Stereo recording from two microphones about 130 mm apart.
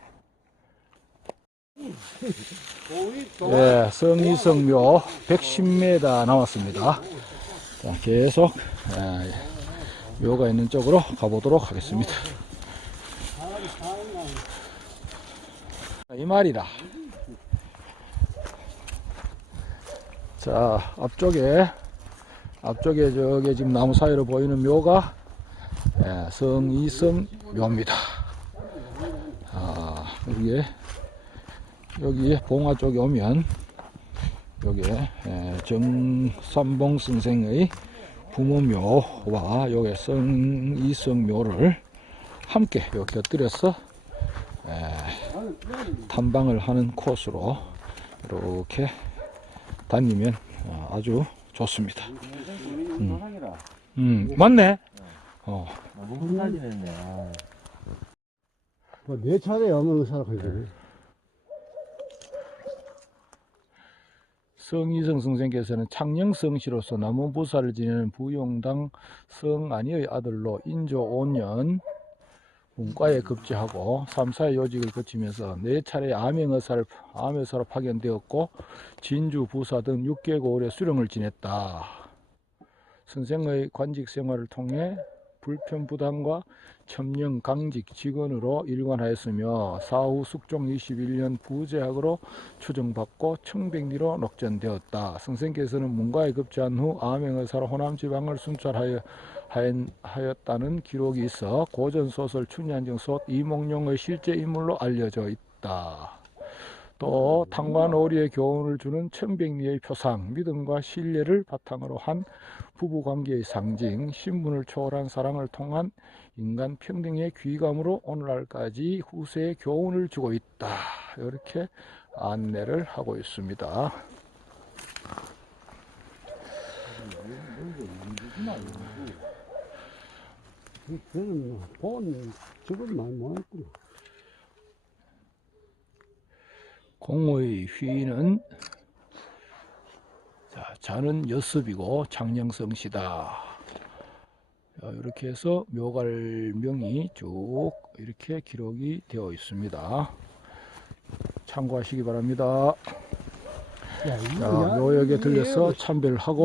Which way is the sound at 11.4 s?
50° right (ahead or behind).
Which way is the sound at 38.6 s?
75° right (ahead or behind).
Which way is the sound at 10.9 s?
65° right (ahead or behind).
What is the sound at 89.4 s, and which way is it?
Speech, 15° right (ahead or behind).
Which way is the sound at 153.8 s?
35° right (ahead or behind).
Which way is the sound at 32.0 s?
35° right (ahead or behind).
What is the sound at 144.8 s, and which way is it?
Speech, 45° right (ahead or behind).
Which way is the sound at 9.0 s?
40° right (ahead or behind).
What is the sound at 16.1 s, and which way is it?
Speech, 40° right (ahead or behind).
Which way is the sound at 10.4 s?
45° right (ahead or behind).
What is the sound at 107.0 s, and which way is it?
Speech, 15° right (ahead or behind).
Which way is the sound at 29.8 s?
40° right (ahead or behind).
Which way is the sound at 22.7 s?
20° right (ahead or behind).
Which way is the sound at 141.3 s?
45° right (ahead or behind).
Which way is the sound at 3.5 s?
15° right (ahead or behind).